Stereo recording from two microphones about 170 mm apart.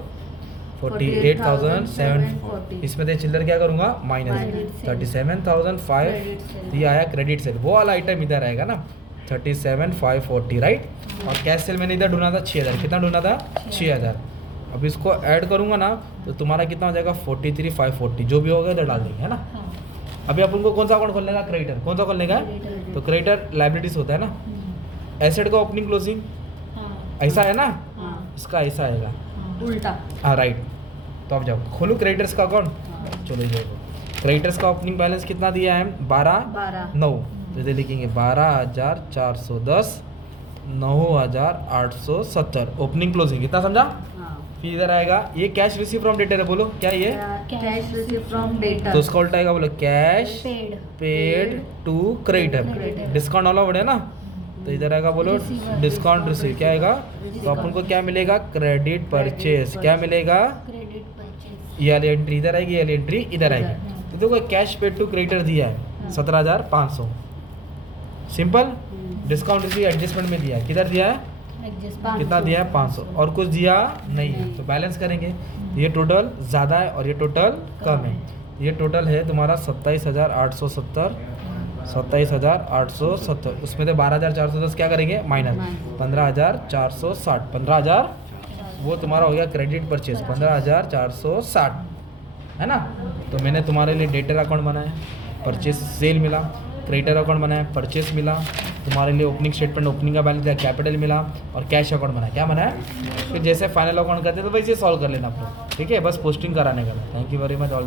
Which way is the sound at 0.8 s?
60° right (ahead or behind).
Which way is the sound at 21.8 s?
50° right (ahead or behind).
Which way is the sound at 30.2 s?
50° right (ahead or behind).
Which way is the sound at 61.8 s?
55° right (ahead or behind).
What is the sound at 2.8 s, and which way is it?
A man's voice, 65° right (ahead or behind).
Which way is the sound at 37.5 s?
60° right (ahead or behind).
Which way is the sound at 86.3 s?
60° right (ahead or behind).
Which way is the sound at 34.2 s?
50° right (ahead or behind).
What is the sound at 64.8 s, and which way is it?
Speech, 45° right (ahead or behind).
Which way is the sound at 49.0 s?
65° right (ahead or behind).